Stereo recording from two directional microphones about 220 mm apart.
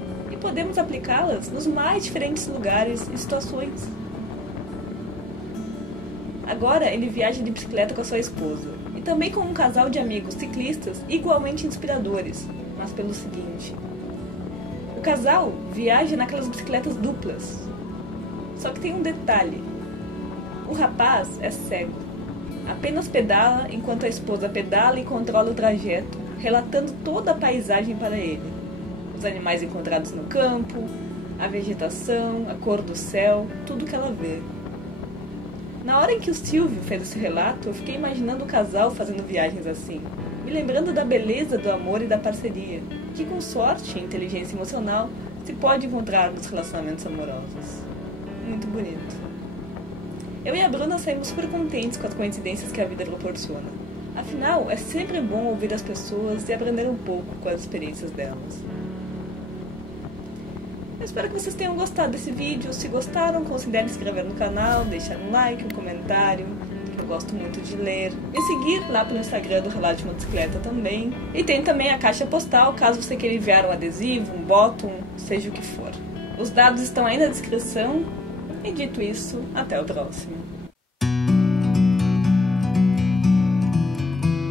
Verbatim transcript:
e podemos aplicá-las nos mais diferentes lugares e situações. Agora ele viaja de bicicleta com a sua esposa, e também com um casal de amigos ciclistas igualmente inspiradores, mas pelo seguinte: o casal viaja naquelas bicicletas duplas. Só que tem um detalhe: o rapaz é cego, apenas pedala enquanto a esposa pedala e controla o trajeto, relatando toda a paisagem para ele. Os animais encontrados no campo, a vegetação, a cor do céu, tudo que ela vê. Na hora em que o Silvio fez esse relato, eu fiquei imaginando o casal fazendo viagens assim, me lembrando da beleza do amor e da parceria, que com sorte e inteligência emocional se pode encontrar nos relacionamentos amorosos. Muito bonito. Eu e a Bruna saímos super contentes com as coincidências que a vida proporciona. Afinal, é sempre bom ouvir as pessoas e aprender um pouco com as experiências delas. Eu espero que vocês tenham gostado desse vídeo. Se gostaram, considerem se inscrever no canal, deixar um like, um comentário, que eu gosto muito de ler. Me seguir lá pelo Instagram do Relato de Motocicleta também. E tem também a caixa postal, caso você queira enviar um adesivo, um bottom, seja o que for. Os dados estão aí na descrição. E dito isso, até o próximo.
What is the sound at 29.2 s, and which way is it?
A woman's voice, 40° right (ahead or behind).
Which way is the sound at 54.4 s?
40° right (ahead or behind).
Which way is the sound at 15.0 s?
40° right (ahead or behind).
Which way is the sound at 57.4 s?
40° right (ahead or behind).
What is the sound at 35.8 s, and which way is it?
A woman's voice, 40° right (ahead or behind).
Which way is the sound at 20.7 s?
40° right (ahead or behind).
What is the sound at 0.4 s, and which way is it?
A woman's voice, 40° right (ahead or behind).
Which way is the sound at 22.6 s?
40° right (ahead or behind).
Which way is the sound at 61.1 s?
40° right (ahead or behind).